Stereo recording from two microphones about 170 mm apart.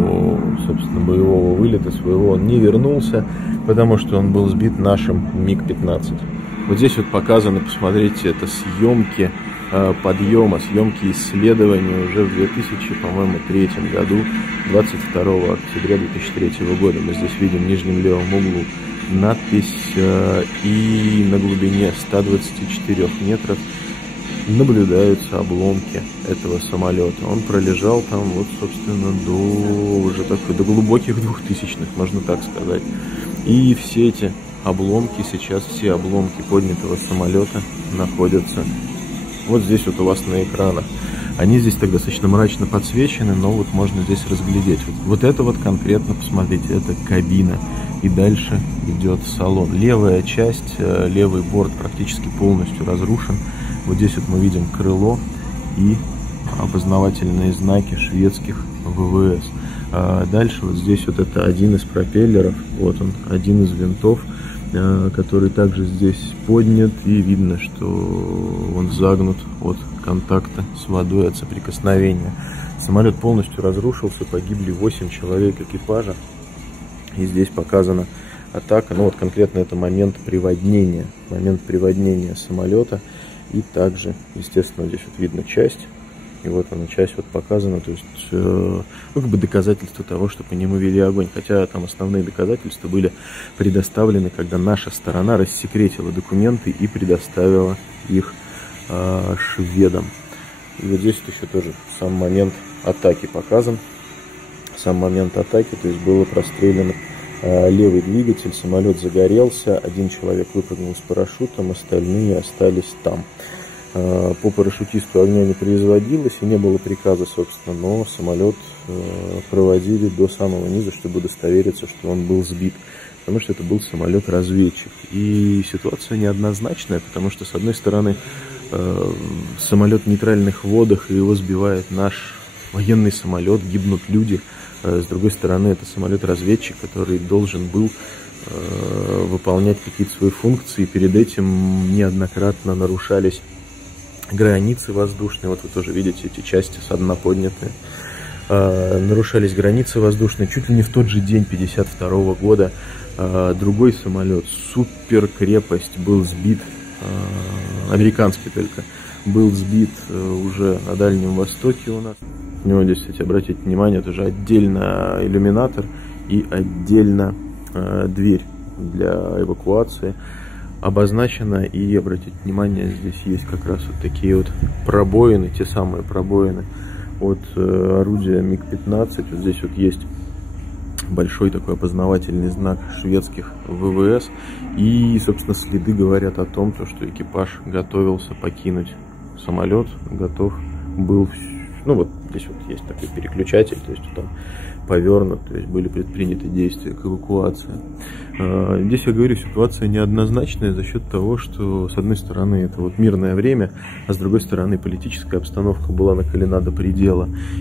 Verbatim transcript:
собственно, боевого вылета своего он не вернулся, потому что он был сбит нашим миг пятнадцать. Вот здесь вот показано, посмотрите, это съемки э, подъема, съемки исследования уже в две тысячи, по-моему, третьем году, двадцать второго октября две тысячи третьего года. Мы здесь видим в нижнем левом углу надпись э, «И на глубине ста двадцати четырёх метров наблюдаются обломки этого самолета». Он пролежал там, вот, собственно, до уже так, до глубоких двухтысячных, можно так сказать. И все эти обломки, сейчас все обломки поднятого самолета находятся вот здесь вот у вас на экранах. Они здесь так достаточно мрачно подсвечены, но вот можно здесь разглядеть. Вот, вот это вот конкретно, посмотрите, это кабина. И дальше идет салон. Левая часть, левый борт практически полностью разрушен. Вот здесь вот мы видим крыло и опознавательные знаки шведских ВВС. А дальше вот здесь вот это один из пропеллеров. Вот он, один из винтов, который также здесь поднят. И видно, что он загнут от контакта с водой, от соприкосновения. Самолет полностью разрушился, погибли восемь человек экипажа. И здесь показана атака. Ну вот конкретно это момент приводнения. Момент приводнения самолета. И также, естественно, здесь вот видно часть. И вот она, часть вот показана. То есть, э, ну, как бы доказательство того, что по нему вели огонь. Хотя там основные доказательства были предоставлены, когда наша сторона рассекретила документы и предоставила их э, шведам. И вот здесь вот еще тоже сам момент атаки показан. Сам момент атаки, то есть было прострелено э, левый двигатель, самолет загорелся, один человек выпрыгнул с парашютом, остальные остались там. Э, по парашютисту огня не производилось и не было приказа, собственно, но самолет э, проводили до самого низа, чтобы удостовериться, что он был сбит, потому что это был самолет-разведчик. И ситуация неоднозначная, потому что, с одной стороны, э, самолет в нейтральных водах, и его сбивает наш военный самолет, гибнут люди. С другой стороны, это самолет-разведчик, который должен был э, выполнять какие-то свои функции. Перед этим неоднократно нарушались границы воздушные. Вот вы тоже видите эти части со дна поднятые. Э, нарушались границы воздушные. Чуть ли не в тот же день пятьдесят второго года э, другой самолет, Суперкрепость, был сбит, э, американский только, был сбит э, уже на Дальнем Востоке у нас. У него здесь, кстати, обратите внимание, тоже отдельно иллюминатор и отдельно э, дверь для эвакуации обозначена. И, обратите внимание, здесь есть как раз вот такие вот пробоины, те самые пробоины от э, орудия миг пятнадцать. Вот здесь вот есть большой такой опознавательный знак шведских ВВС. И, собственно, следы говорят о том, что экипаж готовился покинуть самолет, готов был... Ну вот здесь вот есть такой переключатель, то есть там повернут, то есть были предприняты действия к эвакуации. Здесь, я говорю, ситуация неоднозначная за счет того, что с одной стороны это вот мирное время, а с другой стороны политическая обстановка была накалена до предела.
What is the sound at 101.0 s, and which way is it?
Speech, 25° left (ahead or behind).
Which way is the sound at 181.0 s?
10° left (ahead or behind).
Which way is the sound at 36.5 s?
10° left (ahead or behind).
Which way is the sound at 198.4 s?
5° right (ahead or behind).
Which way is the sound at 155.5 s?
10° left (ahead or behind).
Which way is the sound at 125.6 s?
5° right (ahead or behind).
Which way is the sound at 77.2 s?
10° right (ahead or behind).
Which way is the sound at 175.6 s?
10° left (ahead or behind).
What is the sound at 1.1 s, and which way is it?
Speech, 10° left (ahead or behind).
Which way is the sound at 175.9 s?
20° left (ahead or behind).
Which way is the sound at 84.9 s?
10° left (ahead or behind).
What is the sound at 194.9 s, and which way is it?
Speech, 15° left (ahead or behind).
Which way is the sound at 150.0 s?
15° left (ahead or behind).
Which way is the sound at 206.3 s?
10° left (ahead or behind).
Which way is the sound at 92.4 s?
5° right (ahead or behind).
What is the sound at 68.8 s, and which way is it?
Speech, centre (ahead or behind).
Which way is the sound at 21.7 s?
Centre (ahead or behind).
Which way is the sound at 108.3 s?
25° left (ahead or behind).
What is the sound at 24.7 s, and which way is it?
Speech, centre (ahead or behind).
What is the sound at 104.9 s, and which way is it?
Speech, 20° left (ahead or behind).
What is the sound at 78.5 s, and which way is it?
Speech, centre (ahead or behind).